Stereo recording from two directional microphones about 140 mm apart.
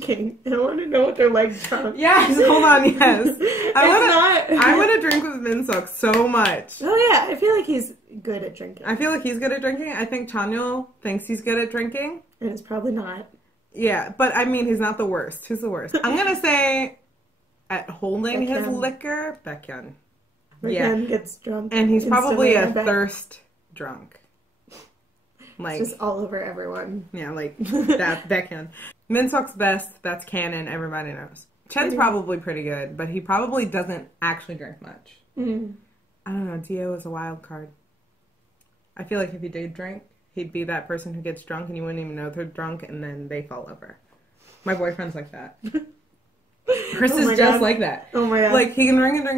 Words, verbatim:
Okay, I want to know what they're like, Tom. Yes, hold on, yes. I want to I want to drink with Minsuk so much. Oh yeah, I feel like he's good at drinking. I feel like he's good at drinking. I think Chanyeol thinks he's good at drinking. And it's probably not. Yeah, but I mean, he's not the worst. Who's the worst? I'm going to say at holding Baekhyun. his liquor, Baekhyun. Baekhyun yeah. gets drunk. And he's probably a thirst drunk. Like, it's just all over everyone. Yeah, like that Baekhyun. Minsuk's best, that's canon, everybody knows. Chen's probably pretty good, but he probably doesn't actually drink much. Mm. I don't know, Dio is a wild card. I feel like if he did drink, he'd be that person who gets drunk and you wouldn't even know they're drunk and then they fall over. My boyfriend's like that. Chris oh is just God. like that. Oh my God. Like, he can drink and drink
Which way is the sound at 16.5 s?
10° left (ahead or behind).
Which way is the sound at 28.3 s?
10° left (ahead or behind).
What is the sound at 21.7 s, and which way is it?
Speech, 5° left (ahead or behind).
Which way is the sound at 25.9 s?
20° right (ahead or behind).